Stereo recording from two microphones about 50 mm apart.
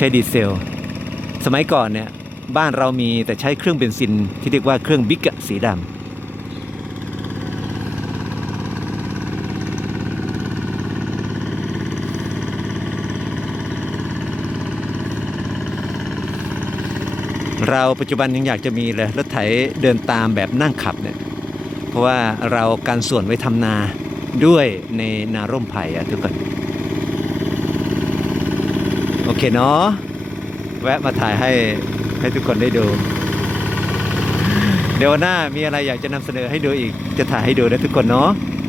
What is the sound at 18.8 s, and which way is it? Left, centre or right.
Speech, right.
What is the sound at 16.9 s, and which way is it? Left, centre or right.
Vehicle, right.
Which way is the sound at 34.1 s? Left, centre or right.
Right.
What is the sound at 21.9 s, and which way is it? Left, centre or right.
Speech, centre.